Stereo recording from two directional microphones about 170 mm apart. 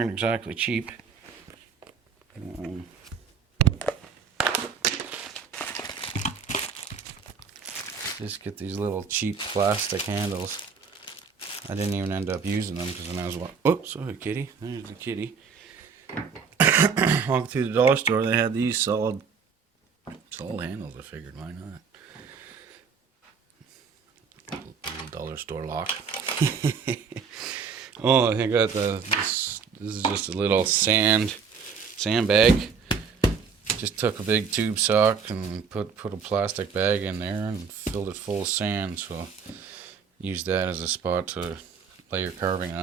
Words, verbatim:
aren't exactly cheap. Um, just get these little cheap plastic handles. I didn't even end up using them because when I was walking, oh, sorry, kitty. There's the kitty. Walking through the dollar store, they had these solid, solid handles. I figured, why not? Little dollar store lock. Oh, I got the. This, this is just a little sand, sand bag. Just took a big tube sock and put put a plastic bag in there and filled it full of sand. So use that as a spot to lay your carving on.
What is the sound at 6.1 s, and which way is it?
Crumpling, 45° left (ahead or behind).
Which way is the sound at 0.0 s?
5° right (ahead or behind).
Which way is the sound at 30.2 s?
10° right (ahead or behind).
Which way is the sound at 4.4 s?
5° right (ahead or behind).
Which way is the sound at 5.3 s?
10° left (ahead or behind).